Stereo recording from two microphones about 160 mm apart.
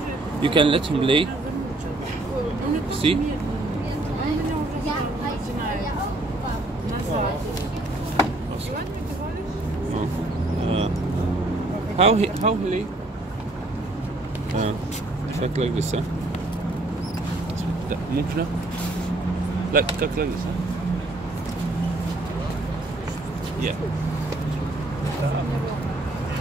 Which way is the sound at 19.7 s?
65° right (ahead or behind).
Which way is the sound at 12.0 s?
40° right (ahead or behind).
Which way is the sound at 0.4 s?
30° right (ahead or behind).